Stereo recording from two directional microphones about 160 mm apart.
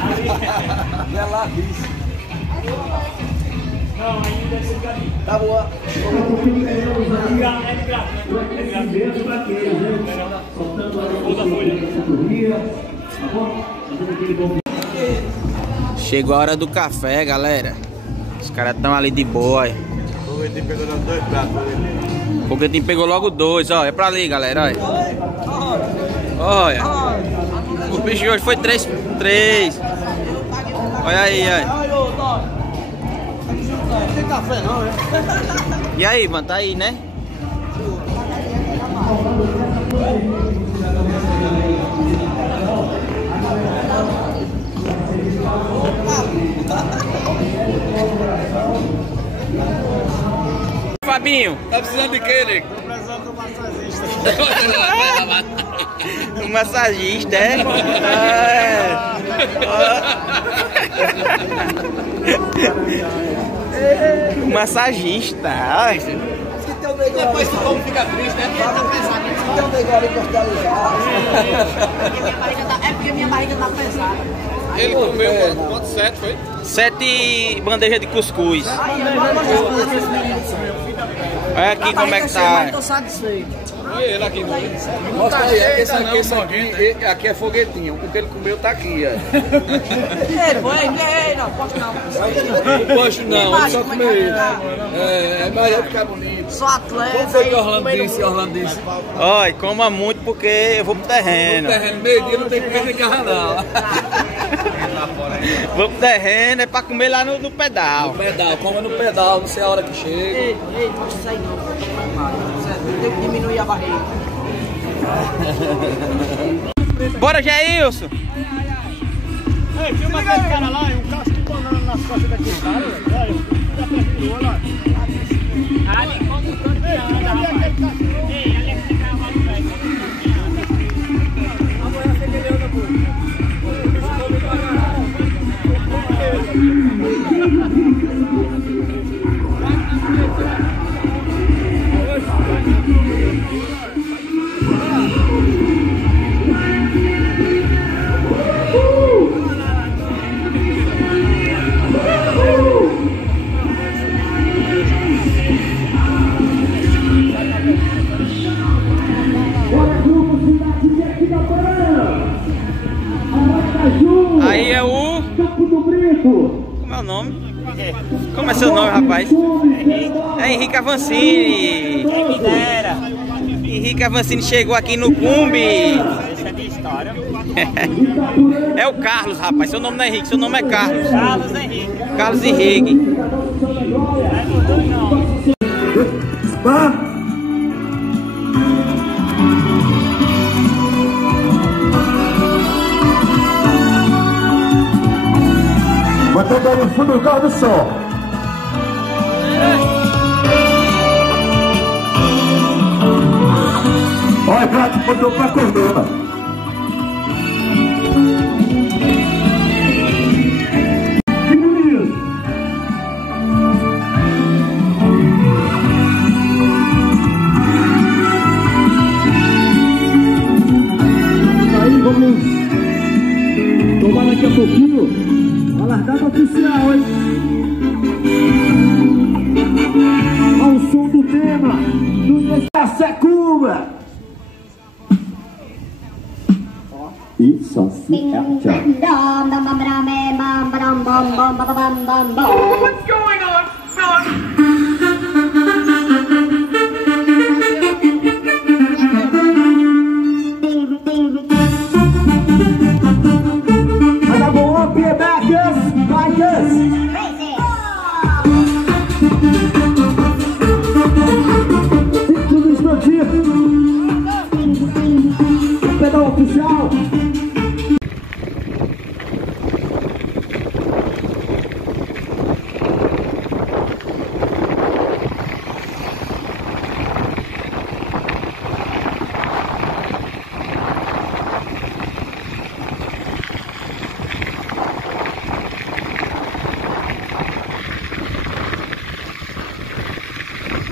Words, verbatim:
Minha lápis. Não, ainda é galinha. Tá boa. É de gato, é de gato. É de gato. Soltando a folha. Tá bom? Fazendo aquele bom. Chegou a hora do café, galera. Os caras estão ali de boa. O Foguetinho pegou logo dois pratos. O Foguetinho pegou logo dois, ó. É pra ali, galera, olha. Olha. O bicho de hoje foi três. Três. Olha aí, olha. Não tem café não, né? E aí, mano, tá aí, né? Fabinho, tá precisando de quê, nego? Tô precisando do massagista. Um massagista, é? É. Um massagista. Depois que como fica triste, né? Tá pesado. Se tem um negócio ali cortalizado. É porque minha barriga tá pesada. Ele comeu é, quanto? Sete, foi? Sete bandejas de cuscuz. Olha aqui como é que tá. Eu tô satisfeito. Olha ele aqui. Mostra aí, esse aqui, esse aqui, aqui é Foguetinho. O que ele comeu tá aqui, ó. Ele foi, não, posso não. Não posso não, ele só comeu ele. É, mas vai ficar bonito. Só atleta. Como foi que Orlando disse, Orlando disse? Olha, coma muito porque eu vou pro terreno. Vou pro terreno, meio dia não tem que comer em casa não. Vou pro terreno, é pra comer lá no, no pedal. No pedal, coma no pedal, não sei a hora que chega. Ei, ei, não pode sair não, tem que diminuir a barriga. Bora, Jailson! Ei, filma aquele cara lá, um casco de banana nas costas daquele cara, olha, já preferiu, olha lá. Ali conta o canto que anda, rapaz. Ei, ali é que você cavalo, velho, conta o canto que anda. Amanhã você entendeu, né, pô? Aí é o... Como é o nome? Como é seu nome, rapaz? É Henrique Avancini. Henrique Avancini chegou aqui no Cumbi. Isso é de história. É o Carlos, rapaz. Seu nome não é Henrique, seu nome é Carlos. Carlos Henrique. Carlos Henrique. Não. Botando aí no fundo do carro do som. Olha, prato, botou pra cordona. Que bonito. Aí vamos tomar daqui a pouquinho. A largada oficial, hein? Ao som do tema do Secuma. Isso assim é What's going on, son? Oficial.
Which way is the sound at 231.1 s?
Centre (ahead or behind).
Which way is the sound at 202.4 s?
20° left (ahead or behind).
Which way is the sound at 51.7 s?
50° left (ahead or behind).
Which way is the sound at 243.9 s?
Centre (ahead or behind).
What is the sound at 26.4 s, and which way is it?
A man's voice, 5° left (ahead or behind).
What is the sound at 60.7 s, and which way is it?
Speech, 10° left (ahead or behind).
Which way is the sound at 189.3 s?
25° left (ahead or behind).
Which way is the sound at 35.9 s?
15° left (ahead or behind).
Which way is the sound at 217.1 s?
20° right (ahead or behind).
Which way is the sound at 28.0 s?
Centre (ahead or behind).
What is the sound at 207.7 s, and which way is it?
Music, 35° left (ahead or behind).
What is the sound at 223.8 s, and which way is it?
Music, 5° left (ahead or behind).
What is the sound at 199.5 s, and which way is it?
Music, 25° left (ahead or behind).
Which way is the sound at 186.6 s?
15° left (ahead or behind).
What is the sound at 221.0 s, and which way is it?
Music, centre (ahead or behind).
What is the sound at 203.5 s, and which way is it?
Music, 10° right (ahead or behind).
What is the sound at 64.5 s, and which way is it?
Speech, 10° left (ahead or behind).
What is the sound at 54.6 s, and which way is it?
Speech, 60° left (ahead or behind).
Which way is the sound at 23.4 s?
10° right (ahead or behind).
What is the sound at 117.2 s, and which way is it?
Speech, centre (ahead or behind).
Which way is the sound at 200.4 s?
5° left (ahead or behind).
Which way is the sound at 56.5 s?
Centre (ahead or behind).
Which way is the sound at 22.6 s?
25° right (ahead or behind).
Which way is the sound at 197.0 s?
10° left (ahead or behind).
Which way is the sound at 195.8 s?
20° left (ahead or behind).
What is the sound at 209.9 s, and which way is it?
Music, 50° left (ahead or behind).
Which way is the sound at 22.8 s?
35° right (ahead or behind).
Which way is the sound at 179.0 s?
5° right (ahead or behind).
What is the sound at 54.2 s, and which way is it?
Speech, 45° left (ahead or behind).